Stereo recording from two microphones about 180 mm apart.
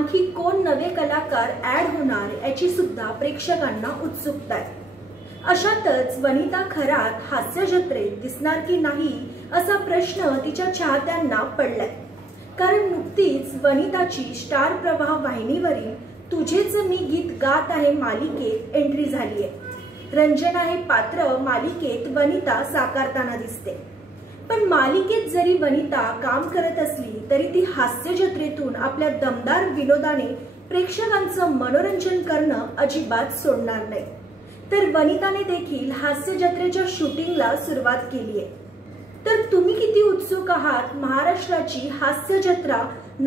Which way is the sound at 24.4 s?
15° left (ahead or behind).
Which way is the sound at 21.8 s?
15° left (ahead or behind).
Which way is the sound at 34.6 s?
15° left (ahead or behind).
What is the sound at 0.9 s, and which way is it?
A woman's voice, 15° left (ahead or behind).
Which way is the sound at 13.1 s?
15° left (ahead or behind).